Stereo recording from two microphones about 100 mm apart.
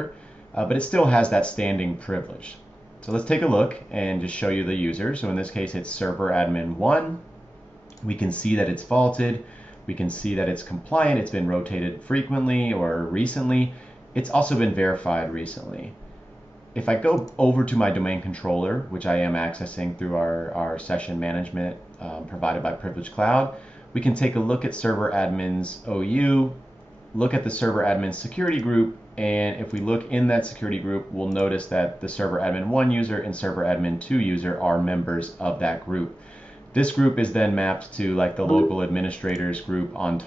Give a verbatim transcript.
uh, but it still has that standing privilege. So let's take a look and just show you the user. So in this case, it's server admin one. We can see that it's vaulted. We can see that it's compliant. It's been rotated frequently or recently. It's also been verified recently. If I go over to my domain controller, which I am accessing through our, our session management um, provided by Privilege Cloud, we can take a look at server admin's O U, look at the server admin security group, and if we look in that security group, we'll notice that the server admin one user and server admin two user are members of that group. This group is then mapped to like the local administrators group on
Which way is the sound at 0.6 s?
10° left (ahead or behind).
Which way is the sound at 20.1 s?
10° left (ahead or behind).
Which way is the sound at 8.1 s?
10° left (ahead or behind).